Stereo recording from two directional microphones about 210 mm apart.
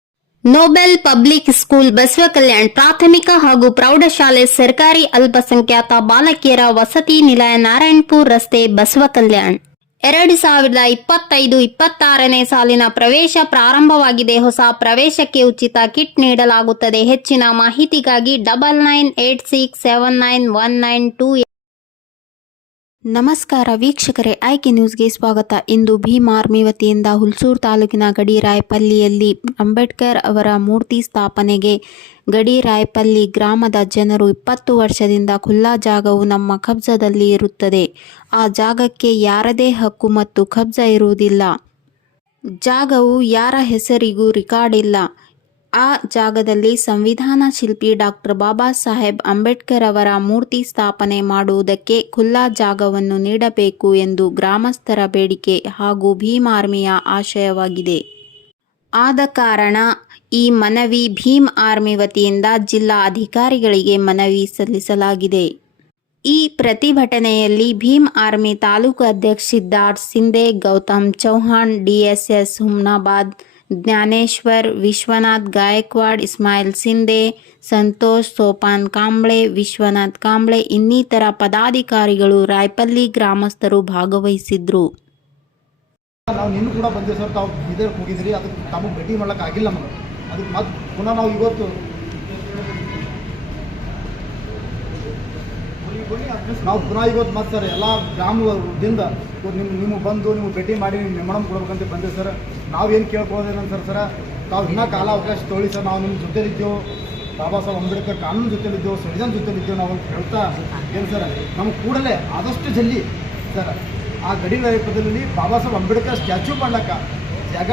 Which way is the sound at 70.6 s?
45° left (ahead or behind).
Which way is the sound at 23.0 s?
45° left (ahead or behind).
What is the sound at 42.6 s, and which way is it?
Speech, 45° left (ahead or behind).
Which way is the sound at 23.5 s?
45° left (ahead or behind).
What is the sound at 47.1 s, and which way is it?
Speech, 45° left (ahead or behind).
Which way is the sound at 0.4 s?
40° left (ahead or behind).